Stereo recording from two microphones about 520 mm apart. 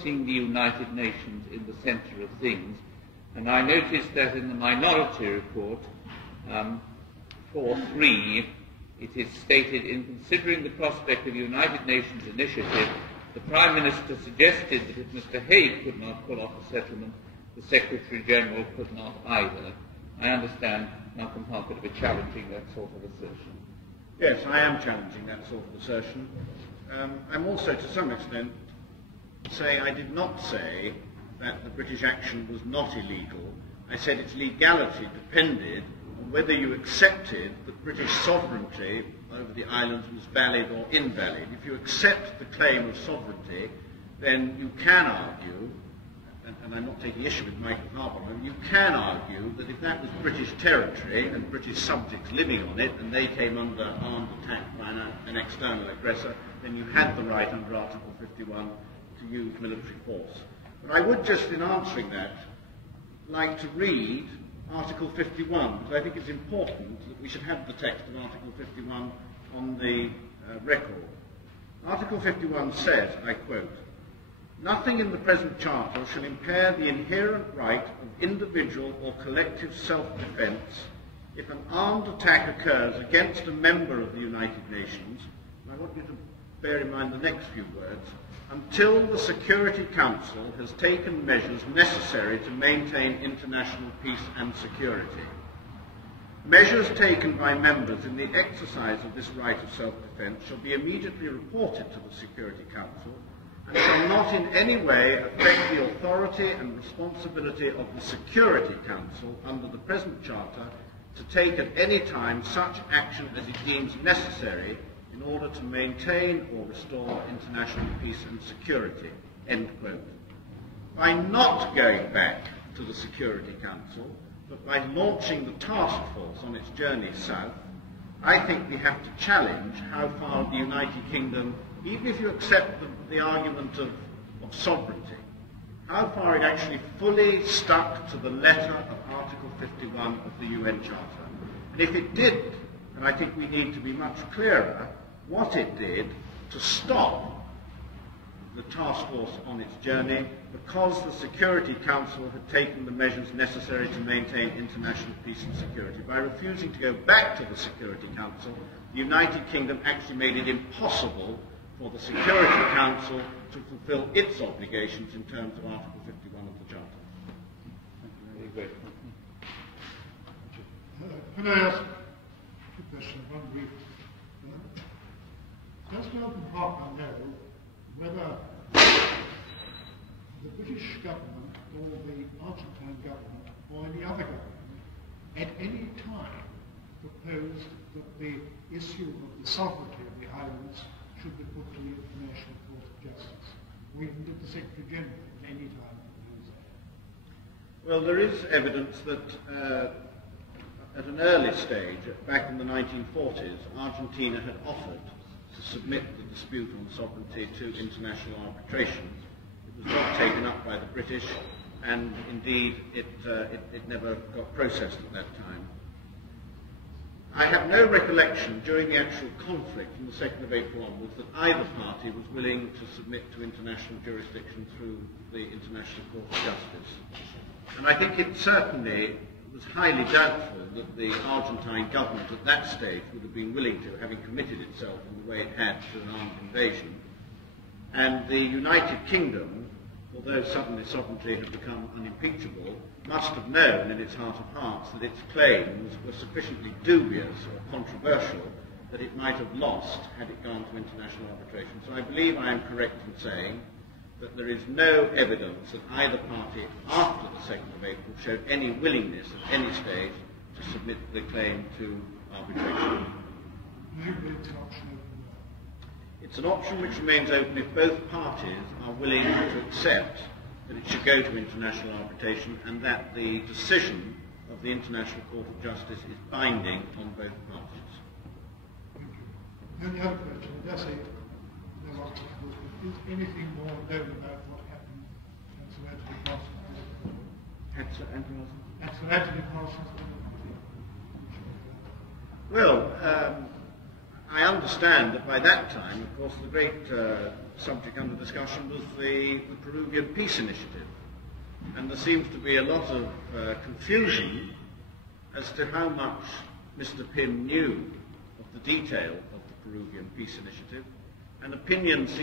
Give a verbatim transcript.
putting the United Nations in the centre of things. And I noticed that in the minority report, um, four three, it is stated, in considering the prospect of a United Nations initiative, the Prime Minister suggested that if Mister Hague could not pull off a settlement, the Secretary-General could not either. I understand Malcolm Harper to be challenging that sort of assertion. Yes, I am challenging that sort of assertion. Um, I'm also, to some extent, saying I did not say that the British action was not illegal. I said its legality depended on whether you accepted that British sovereignty over the islands was valid or invalid. If you accept the claim of sovereignty, then you can argue, and, and I'm not taking issue with Michael Harper, you can argue that if that was British territory and British subjects living on it, and they came under armed attack by an, an external aggressor, then you had the right under Article fifty-one to use military force. But I would just, in answering that, like to read Article fifty-one, because I think it's important that we should have the text of Article fifty-one on the uh, record. Article fifty-one says, I quote, "Nothing in the present Charter shall impair the inherent right of individual or collective self-defence if an armed attack occurs against a member of the United Nations," and I want you to bear in mind the next few words, "until the Security Council has taken measures necessary to maintain international peace and security. Measures taken by members in the exercise of this right of self-defence shall be immediately reported to the Security Council and shall not in any way affect the authority and responsibility of the Security Council under the present Charter to take at any time such action as it deems necessary in order to maintain or restore international peace and security," end quote. By not going back to the Security Council, but by launching the task force on its journey south, I think we have to challenge how far the United Kingdom, even if you accept the, the argument of, of sovereignty, how far it actually fully stuck to the letter of Article fifty-one of the U N Charter. And if it did, and I think we need to be much clearer, what it did to stop the task force on its journey because the Security Council had taken the measures necessary to maintain international peace and security. By refusing to go back to the Security Council, the United Kingdom actually made it impossible for the Security Council to fulfill its obligations in terms of Article fifty-one of the Charter. Thank you very much. Can I ask question, one brief. Just to open half I know whether the British government or the Argentine government or any other government at any time proposed that the issue of the sovereignty of the islands should be put to the International Court of Justice. Or even did the Secretary General at any time propose that? Well, there is evidence that uh, at an early stage, back in the nineteen forties, Argentina had offered to submit the dispute on sovereignty to international arbitration. It was not taken up by the British, and indeed it, uh, it, it never got processed at that time. I have no recollection during the actual conflict from the second of April onwards that either party was willing to submit to international jurisdiction through the International Court of Justice. And I think it certainly was highly doubtful that the Argentine government at that stage would have been willing to, having committed itself in the way it had to an armed invasion. And the United Kingdom, although suddenly sovereignty had become unimpeachable, must have known in its heart of hearts that its claims were sufficiently dubious or controversial that it might have lost had it gone to international arbitration. So I believe I am correct in saying that there is no evidence that either party after the second of April showed any willingness at any stage to submit the claim to arbitration. It's an option which remains open if both parties are willing to accept that it should go to international arbitration and that the decision of the International Court of Justice is binding on both parties. The only other question, it does say, is anything more known about what happened at Sir Anthony Parsons? At Sir Anthony Parsons? At Sir Anthony Parsons? Well, um, I understand that by that time, of course, the great uh, subject under discussion was the, the Peruvian Peace Initiative. And there seems to be a lot of uh, confusion as to how much Mister Pym knew of the detail of the Peruvian Peace Initiative. An opinion seems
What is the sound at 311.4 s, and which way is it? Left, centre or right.
A man's voice, left.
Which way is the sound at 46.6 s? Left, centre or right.
Left.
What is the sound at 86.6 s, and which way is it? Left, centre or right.
A man's voice, left.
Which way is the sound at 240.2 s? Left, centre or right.
Left.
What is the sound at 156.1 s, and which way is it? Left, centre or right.
A man's voice, left.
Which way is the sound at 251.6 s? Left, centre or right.
Left.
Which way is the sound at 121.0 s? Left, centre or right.
Left.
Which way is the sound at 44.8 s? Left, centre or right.
Left.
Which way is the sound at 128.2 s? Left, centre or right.
Left.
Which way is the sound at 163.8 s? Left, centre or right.
Left.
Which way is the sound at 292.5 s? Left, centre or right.
Left.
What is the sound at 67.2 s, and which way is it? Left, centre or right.
A man's voice, left.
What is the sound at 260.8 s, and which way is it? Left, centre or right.
A man's voice, left.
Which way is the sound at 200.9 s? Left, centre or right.
Left.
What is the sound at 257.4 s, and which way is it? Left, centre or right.
A man's voice, left.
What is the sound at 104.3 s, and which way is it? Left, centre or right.
A man's voice, left.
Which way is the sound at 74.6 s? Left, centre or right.
Left.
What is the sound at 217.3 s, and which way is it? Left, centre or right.
A man's voice, left.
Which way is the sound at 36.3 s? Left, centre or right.
Left.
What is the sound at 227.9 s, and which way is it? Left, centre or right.
A man's voice, left.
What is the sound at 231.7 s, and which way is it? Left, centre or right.
A man's voice, left.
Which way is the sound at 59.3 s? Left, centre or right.
Left.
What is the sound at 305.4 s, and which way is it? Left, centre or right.
A man's voice, left.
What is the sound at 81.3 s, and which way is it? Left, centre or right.
A man's voice, left.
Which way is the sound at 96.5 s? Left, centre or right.
Left.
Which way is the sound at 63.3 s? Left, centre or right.
Left.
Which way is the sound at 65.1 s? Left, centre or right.
Left.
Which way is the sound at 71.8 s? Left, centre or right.
Left.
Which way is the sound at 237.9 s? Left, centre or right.
Left.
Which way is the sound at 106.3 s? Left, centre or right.
Left.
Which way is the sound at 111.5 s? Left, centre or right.
Left.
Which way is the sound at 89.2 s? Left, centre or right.
Left.